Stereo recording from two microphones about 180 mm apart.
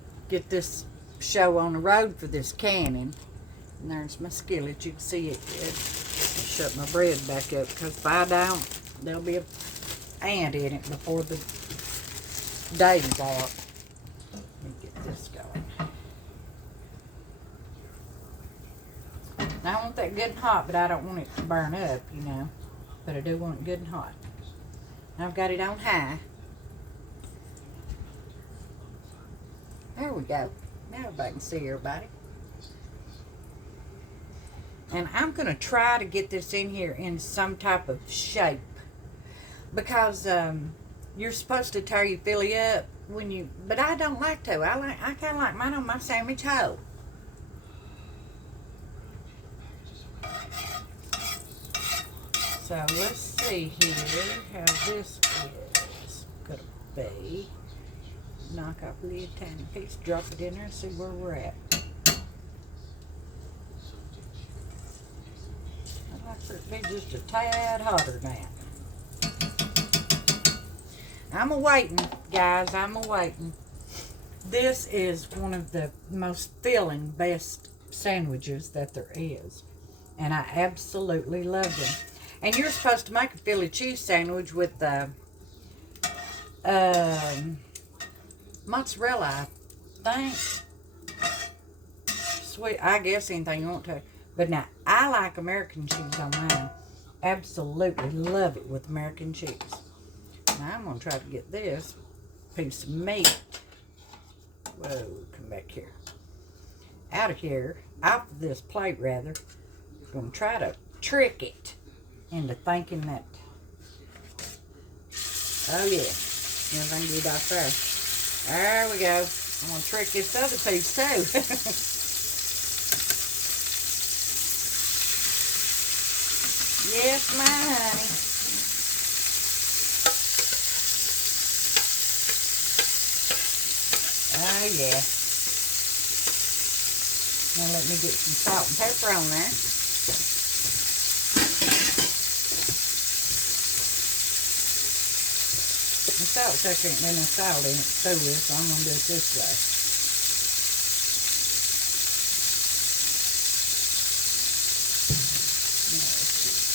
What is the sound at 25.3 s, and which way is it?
A woman's voice, 10° right (ahead or behind).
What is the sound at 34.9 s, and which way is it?
A woman's voice, 15° right (ahead or behind).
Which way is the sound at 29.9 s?
20° right (ahead or behind).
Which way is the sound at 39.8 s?
20° right (ahead or behind).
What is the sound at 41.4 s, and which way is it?
Speech, 20° right (ahead or behind).